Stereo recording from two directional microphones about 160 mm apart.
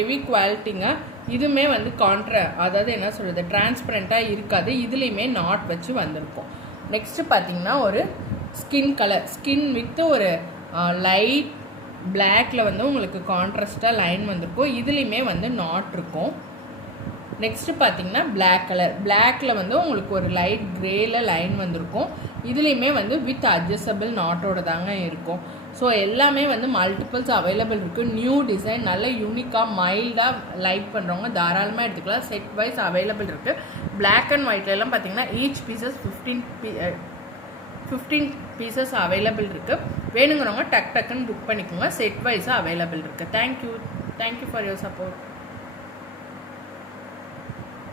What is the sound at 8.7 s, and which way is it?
A woman's voice, 35° right (ahead or behind).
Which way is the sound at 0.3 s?
40° right (ahead or behind).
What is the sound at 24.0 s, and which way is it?
A woman's voice, 40° right (ahead or behind).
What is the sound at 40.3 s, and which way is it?
A woman's voice, 20° right (ahead or behind).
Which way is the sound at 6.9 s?
20° right (ahead or behind).